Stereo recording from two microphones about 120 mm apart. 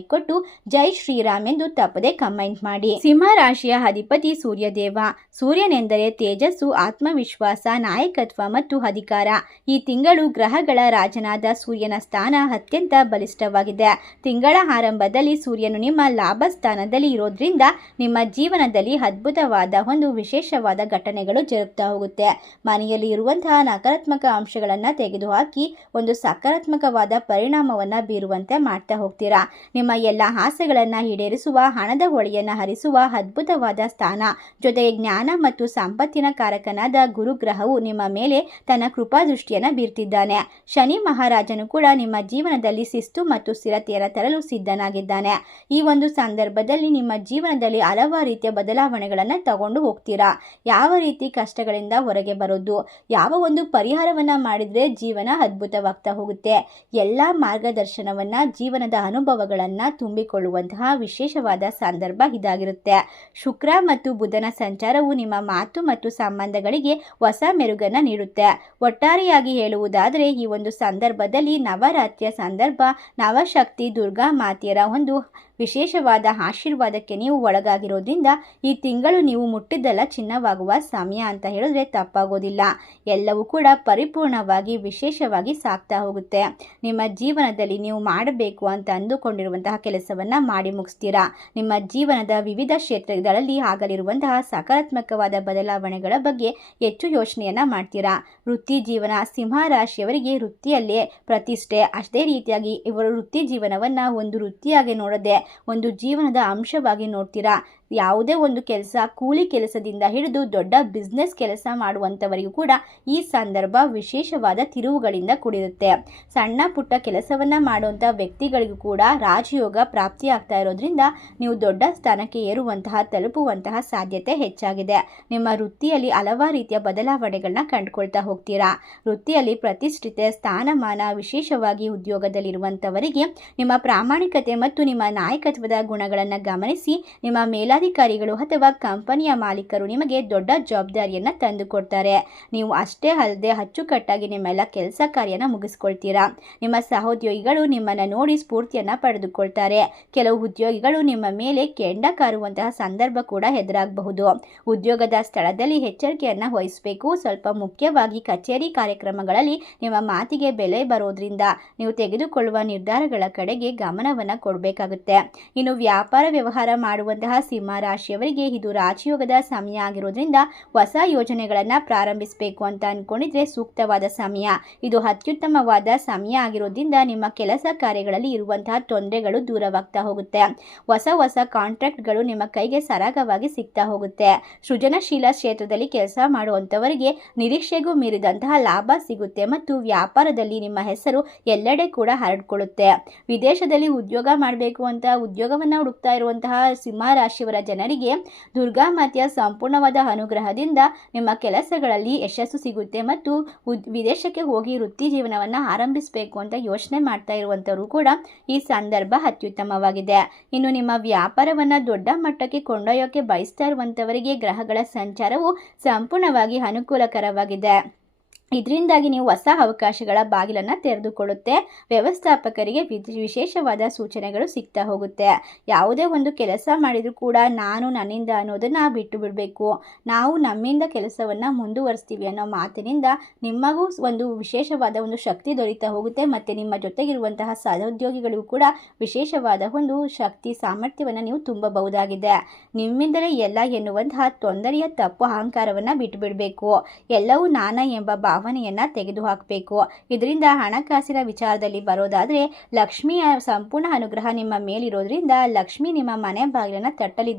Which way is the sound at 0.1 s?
25° right (ahead or behind).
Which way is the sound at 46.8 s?
20° right (ahead or behind).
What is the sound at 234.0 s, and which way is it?
A woman's voice, 20° right (ahead or behind).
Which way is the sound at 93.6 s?
15° right (ahead or behind).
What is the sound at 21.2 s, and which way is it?
A woman's voice, 35° right (ahead or behind).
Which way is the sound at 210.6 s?
15° right (ahead or behind).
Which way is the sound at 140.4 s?
15° right (ahead or behind).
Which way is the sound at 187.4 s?
15° right (ahead or behind).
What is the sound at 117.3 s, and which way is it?
A woman's voice, 20° right (ahead or behind).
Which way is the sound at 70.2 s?
15° right (ahead or behind).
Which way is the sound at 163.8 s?
20° right (ahead or behind).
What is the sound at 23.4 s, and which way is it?
A woman's voice, 25° right (ahead or behind).